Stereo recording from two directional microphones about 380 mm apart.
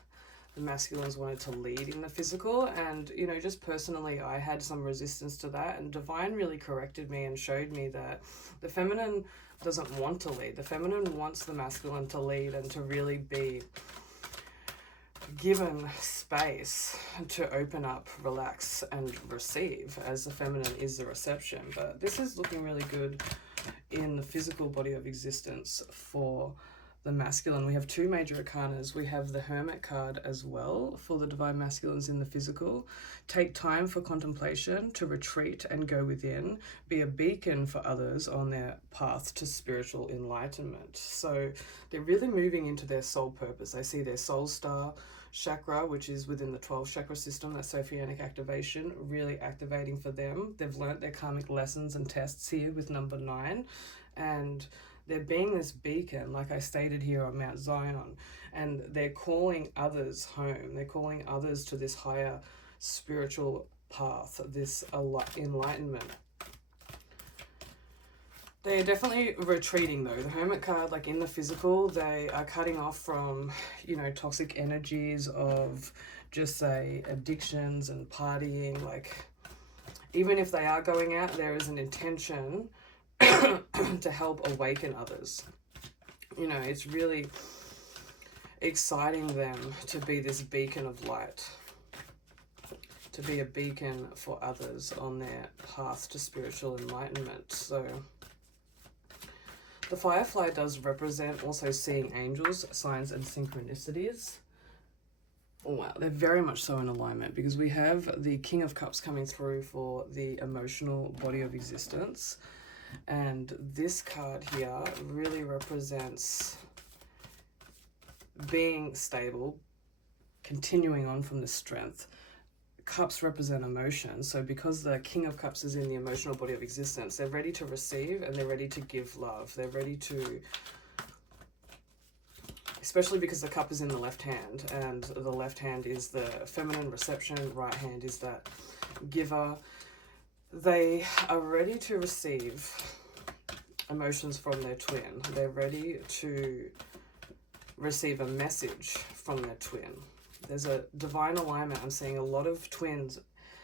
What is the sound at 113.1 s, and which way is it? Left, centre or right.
Speech, centre.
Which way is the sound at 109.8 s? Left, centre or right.
Centre.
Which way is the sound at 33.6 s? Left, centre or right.
Right.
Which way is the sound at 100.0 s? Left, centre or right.
Centre.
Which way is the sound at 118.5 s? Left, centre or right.
Centre.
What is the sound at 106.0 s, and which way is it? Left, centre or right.
Speech, right.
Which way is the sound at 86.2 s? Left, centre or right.
Centre.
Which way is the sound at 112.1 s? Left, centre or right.
Right.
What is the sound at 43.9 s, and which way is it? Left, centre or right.
Speech, centre.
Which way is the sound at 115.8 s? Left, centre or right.
Centre.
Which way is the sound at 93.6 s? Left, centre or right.
Centre.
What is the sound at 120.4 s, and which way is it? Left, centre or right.
Speech, right.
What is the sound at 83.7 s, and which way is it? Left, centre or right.
Speech, centre.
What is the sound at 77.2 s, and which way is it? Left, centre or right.
Speech, right.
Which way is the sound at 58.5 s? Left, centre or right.
Centre.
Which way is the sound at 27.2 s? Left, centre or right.
Right.